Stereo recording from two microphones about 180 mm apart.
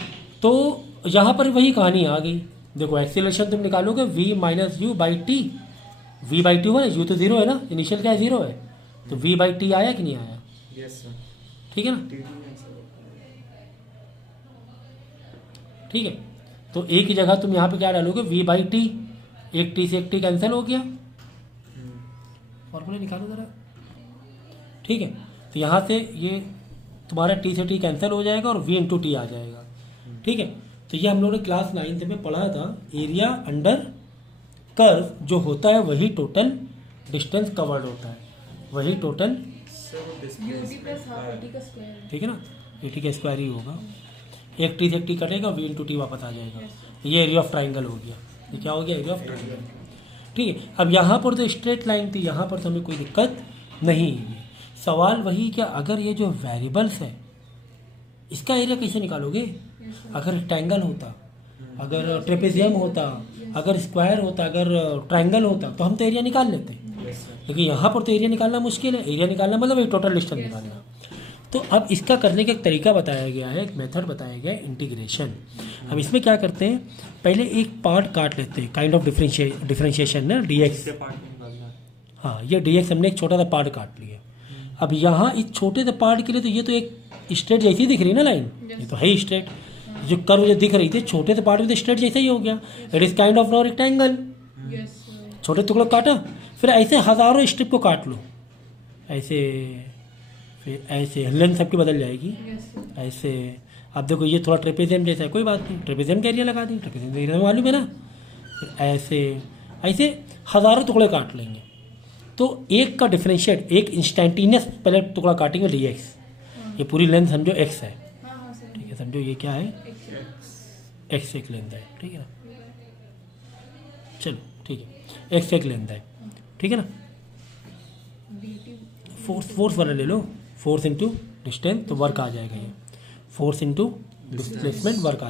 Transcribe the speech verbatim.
तो यहाँ पर वही कहानी आ गई। देखो एक्सीलरेशन तुम निकालोगे v minus you by T, v by two है, यू तो जीरो है ना, इनिशियल क्या है जीरो है, तो v बाई टी आया कि नहीं आया? Yes sir. ठीक है ना, ठीक है। तो एक ही जगह तुम यहाँ पे क्या डालोगे v बाई टी, एक टी से एक टी कैंसिल हो गया, फॉर्मूला निकालो जरा। ठीक है, तो यहाँ से ये तुम्हारा टी से टी कैंसिल हो जाएगा और v इंटू टी आ जाएगा। ठीक है, तो ये हम लोगों ने क्लास नाइन्थ में पढ़ा था, एरिया अंडर कर्व जो होता है वही टोटल डिस्टेंस कवर्ड होता है, वही टोटल, ठीक है ना, एटी का स्क्वायर ही होगा, एक टी से एक टी कटेगा, वी इंटू टी वापस आ जाएगा। ये एरिया ऑफ ट्राइंगल हो गया, ये क्या हो गया, एरिया ऑफ ट्राइंगल। ठीक है, अब यहाँ पर तो स्ट्रेट लाइन थी, यहाँ पर तो हमें कोई दिक्कत नहीं है। सवाल वही क्या, अगर ये जो वेरिएबल्स है इसका एरिया कैसे निकालोगे? अगर रेक्टेंगल होता, अगर ट्रेपेजियम होता, अगर स्क्वायर होता, अगर ट्राइंगल होता तो हम तो एरिया निकाल लेते, लेकिन यहाँ पर तो एरिया निकालना मुश्किल है। एरिया निकालना मतलब ये टोटल डिस्टेंस निकालना। तो अब इसका करने का एक तरीका बताया गया है, एक मेथड बताया गया है, इंटीग्रेशन। हम इसमें क्या करते हैं, पहले एक पार्ट काट लेते हैं, काइंड ऑफ डिफरेंशिएशन ना, डी एक्स। हाँ, ये डी एक्स हमने एक छोटा सा पार्ट काट लिया। अब यहाँ इस छोटे से पार्ट के लिए तो ये तो एक स्ट्रेट जैसी दिख रही ना लाइन, ये तो है स्ट्रेट, जो कर्व जो दिख रही थी छोटे से पार्ट में तो स्ट्रेट जैसा ही हो गया, it is kind of no rectangle. छोटे टुकड़ों काटा, फिर ऐसे हजारों स्ट्रिप को काट लो, ऐसे, फिर ऐसे, लेंथ सबकी बदल जाएगी ऐसे। अब देखो ये थोड़ा ट्रेपेजियम जैसा है, कोई बात नहीं, ट्रेपेजियम का एरिया लगा दी, ट्रेपेजियम का एरिया मालूम है ना। फिर ऐसे ऐसे हजारों टुकड़े काट लेंगे, तो एक का डिफरेंशिएट, एक इंस्टेंटेनियस पहले टुकड़ा काटेंगे डी एक्स, ये पूरी लेंथ समझो एक्स है, ठीक है, समझो ये क्या है, एक्स एक लेंथ है, ठीक है ना, चलो ठीक है, एक्स एक लेंथ है, ठीक है ना। फोर्स फोर्स वाला ले लो, फोर्स इंटू डिस्टेंस, तो वर्क आ जाएगा, ये फोर्स इंटू डिस्प्लेसमेंट वर्क आ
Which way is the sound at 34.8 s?
50° left (ahead or behind).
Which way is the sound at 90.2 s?
35° left (ahead or behind).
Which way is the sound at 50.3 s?
35° left (ahead or behind).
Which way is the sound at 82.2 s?
40° left (ahead or behind).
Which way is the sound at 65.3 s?
45° left (ahead or behind).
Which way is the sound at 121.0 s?
40° left (ahead or behind).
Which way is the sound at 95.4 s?
30° left (ahead or behind).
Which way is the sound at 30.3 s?
40° left (ahead or behind).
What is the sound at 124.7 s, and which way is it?
A man's voice, 30° left (ahead or behind).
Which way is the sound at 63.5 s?
35° left (ahead or behind).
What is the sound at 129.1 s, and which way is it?
Speech, 45° left (ahead or behind).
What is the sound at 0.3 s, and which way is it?
A man's voice, 35° left (ahead or behind).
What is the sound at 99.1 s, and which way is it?
A man's voice, 45° left (ahead or behind).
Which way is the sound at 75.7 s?
40° left (ahead or behind).